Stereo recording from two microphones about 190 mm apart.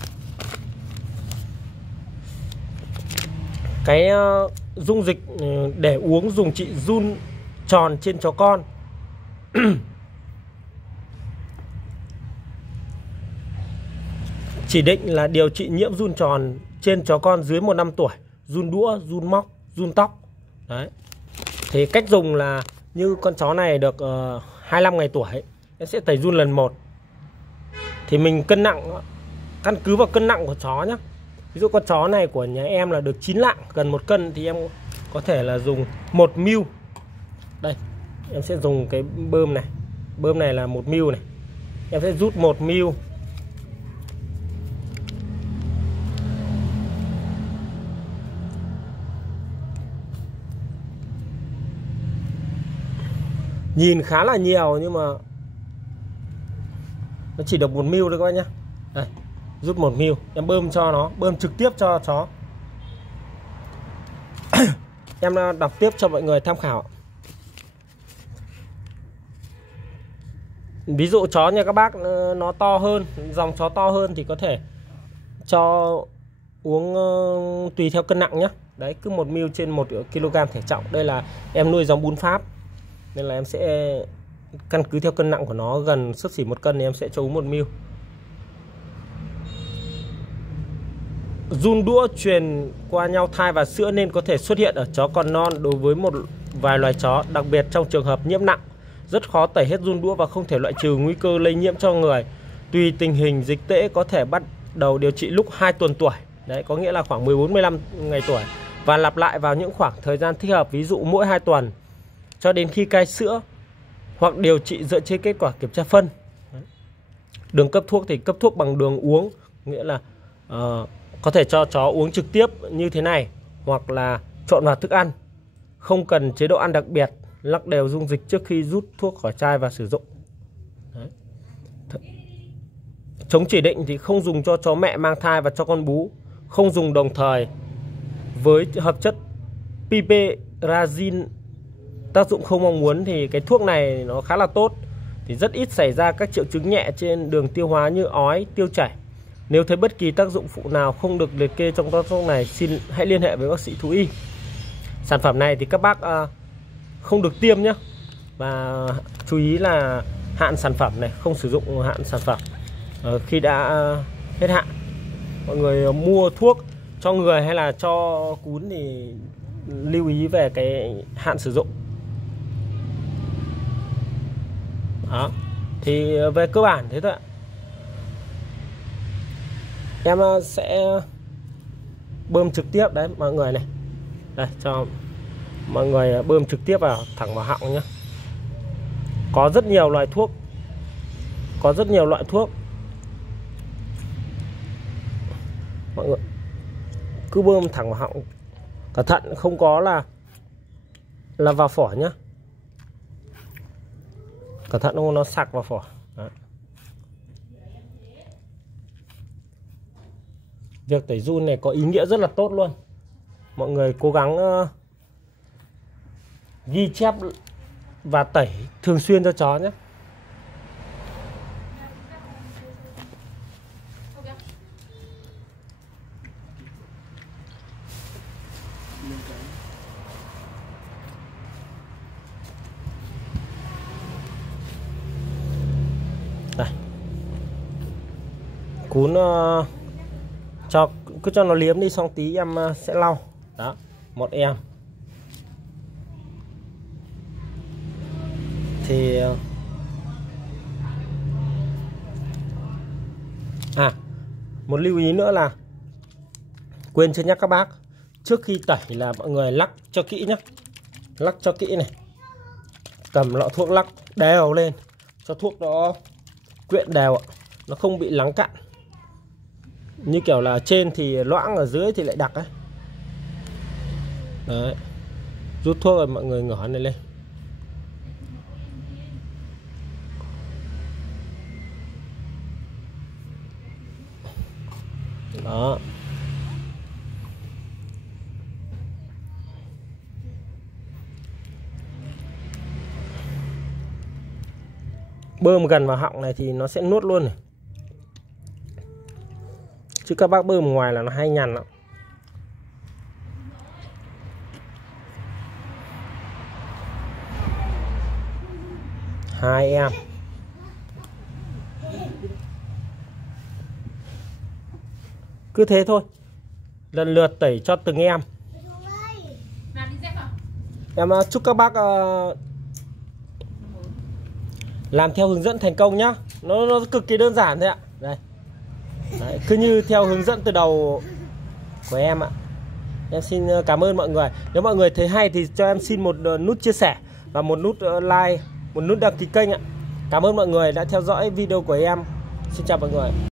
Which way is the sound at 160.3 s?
Centre (ahead or behind).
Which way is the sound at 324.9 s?
30° right (ahead or behind).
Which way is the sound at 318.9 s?
60° left (ahead or behind).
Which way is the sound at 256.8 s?
15° right (ahead or behind).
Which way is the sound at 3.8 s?
Centre (ahead or behind).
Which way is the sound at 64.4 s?
10° right (ahead or behind).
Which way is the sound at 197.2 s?
15° right (ahead or behind).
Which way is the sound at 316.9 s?
5° right (ahead or behind).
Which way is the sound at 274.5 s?
30° right (ahead or behind).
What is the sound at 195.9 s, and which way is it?
Speech, 15° right (ahead or behind).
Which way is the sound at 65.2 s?
5° right (ahead or behind).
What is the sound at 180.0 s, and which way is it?
Speech, 20° right (ahead or behind).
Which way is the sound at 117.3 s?
5° left (ahead or behind).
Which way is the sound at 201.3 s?
20° right (ahead or behind).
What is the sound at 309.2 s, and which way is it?
Speech, 20° right (ahead or behind).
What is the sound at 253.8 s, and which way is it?
Speech, 30° right (ahead or behind).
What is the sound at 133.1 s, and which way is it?
A man's voice, 10° left (ahead or behind).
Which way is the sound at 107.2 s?
10° left (ahead or behind).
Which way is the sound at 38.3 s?
10° right (ahead or behind).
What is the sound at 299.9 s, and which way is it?
Speech, 15° right (ahead or behind).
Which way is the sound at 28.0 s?
5° right (ahead or behind).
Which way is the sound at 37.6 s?
20° right (ahead or behind).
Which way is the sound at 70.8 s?
5° right (ahead or behind).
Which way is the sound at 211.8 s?
Centre (ahead or behind).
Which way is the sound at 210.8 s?
40° right (ahead or behind).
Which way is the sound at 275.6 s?
25° right (ahead or behind).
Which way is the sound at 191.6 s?
10° right (ahead or behind).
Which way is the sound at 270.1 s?
25° right (ahead or behind).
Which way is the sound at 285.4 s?
25° right (ahead or behind).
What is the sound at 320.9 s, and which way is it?
A man's voice, 20° right (ahead or behind).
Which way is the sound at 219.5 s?
40° right (ahead or behind).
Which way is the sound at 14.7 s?
Centre (ahead or behind).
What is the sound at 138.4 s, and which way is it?
Speech, 10° left (ahead or behind).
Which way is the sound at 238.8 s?
5° right (ahead or behind).